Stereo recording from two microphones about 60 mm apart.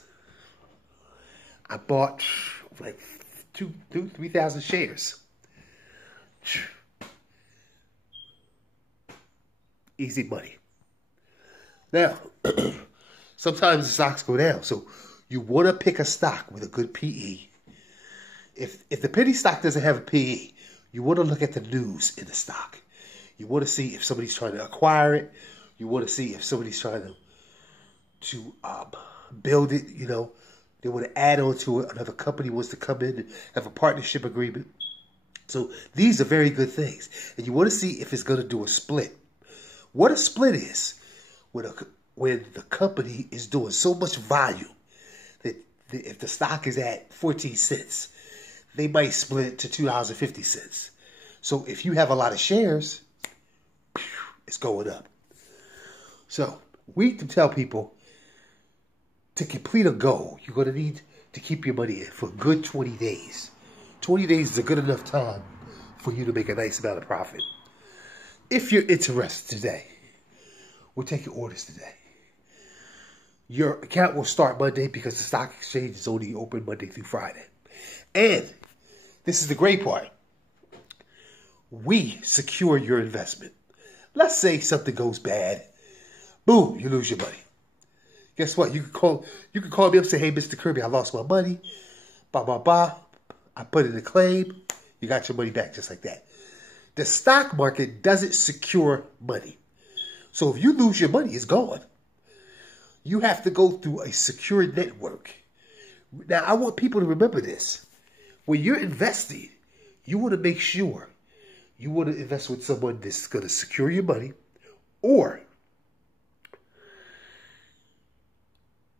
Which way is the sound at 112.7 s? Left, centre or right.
Right.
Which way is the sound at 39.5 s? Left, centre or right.
Right.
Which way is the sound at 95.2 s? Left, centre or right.
Right.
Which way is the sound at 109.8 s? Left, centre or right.
Right.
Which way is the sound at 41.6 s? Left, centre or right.
Right.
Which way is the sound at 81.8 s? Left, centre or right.
Right.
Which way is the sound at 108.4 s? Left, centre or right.
Right.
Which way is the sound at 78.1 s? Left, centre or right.
Centre.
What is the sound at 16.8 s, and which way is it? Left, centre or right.
Speech, right.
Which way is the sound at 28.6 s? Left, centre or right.
Right.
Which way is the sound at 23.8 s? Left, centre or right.
Right.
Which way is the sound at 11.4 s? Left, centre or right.
Right.